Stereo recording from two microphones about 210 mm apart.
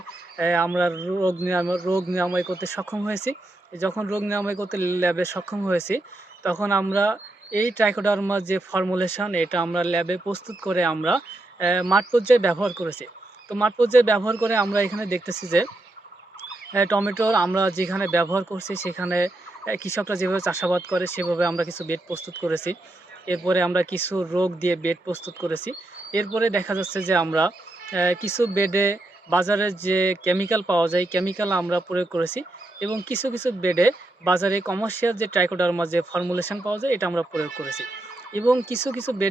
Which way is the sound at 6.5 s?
15° right (ahead or behind).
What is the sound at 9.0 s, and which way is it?
Speech, 10° left (ahead or behind).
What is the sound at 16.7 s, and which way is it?
Speech, 15° right (ahead or behind).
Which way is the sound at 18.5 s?
10° left (ahead or behind).